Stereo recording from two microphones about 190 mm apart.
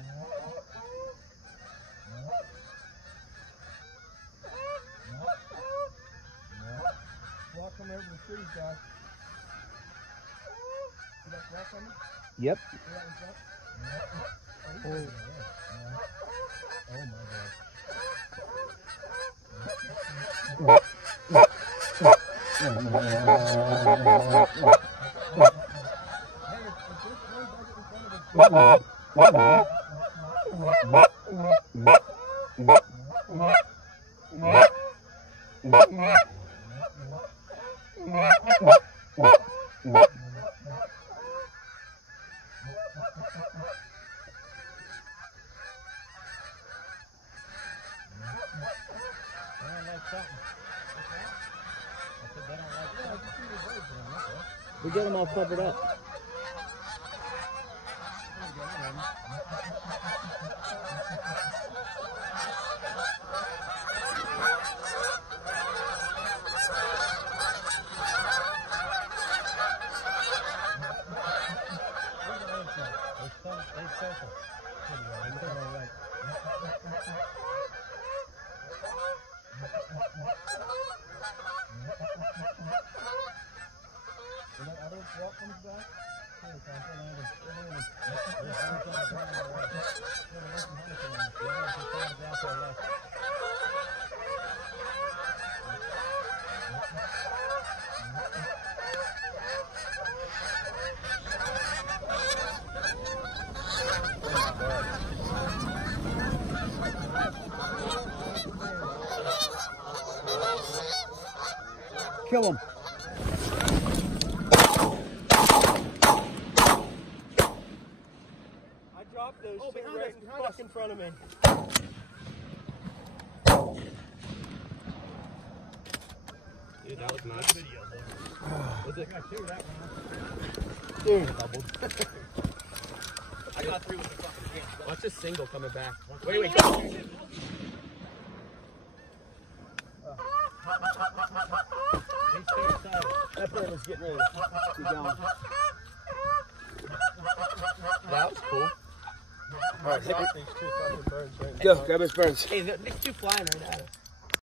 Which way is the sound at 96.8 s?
60° right (ahead or behind).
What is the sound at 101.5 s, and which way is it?
Goose, 40° right (ahead or behind).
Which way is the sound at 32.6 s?
35° right (ahead or behind).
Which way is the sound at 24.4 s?
25° right (ahead or behind).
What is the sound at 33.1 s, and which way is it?
Goose, 55° right (ahead or behind).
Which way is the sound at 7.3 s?
50° right (ahead or behind).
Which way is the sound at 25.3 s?
45° right (ahead or behind).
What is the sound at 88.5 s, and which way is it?
Goose, 45° right (ahead or behind).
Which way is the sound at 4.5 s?
55° right (ahead or behind).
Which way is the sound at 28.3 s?
50° right (ahead or behind).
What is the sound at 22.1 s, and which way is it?
Goose, 50° right (ahead or behind).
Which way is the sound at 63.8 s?
10° left (ahead or behind).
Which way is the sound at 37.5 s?
45° right (ahead or behind).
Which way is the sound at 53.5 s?
25° right (ahead or behind).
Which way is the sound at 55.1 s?
50° right (ahead or behind).